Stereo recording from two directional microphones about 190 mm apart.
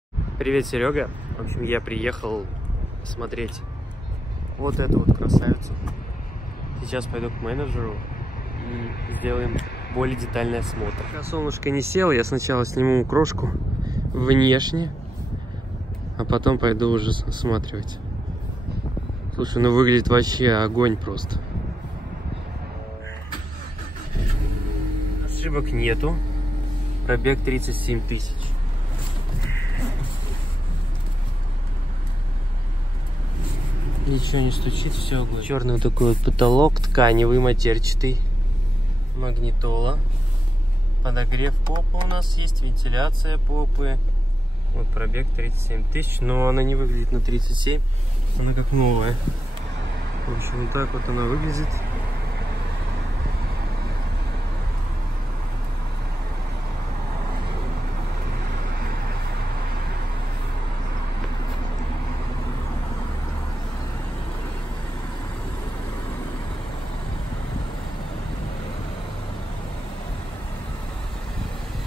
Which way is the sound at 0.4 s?
Centre (ahead or behind).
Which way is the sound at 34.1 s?
25° left (ahead or behind).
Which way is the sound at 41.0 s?
20° right (ahead or behind).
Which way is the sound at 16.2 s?
25° right (ahead or behind).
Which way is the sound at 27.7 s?
10° right (ahead or behind).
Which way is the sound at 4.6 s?
20° right (ahead or behind).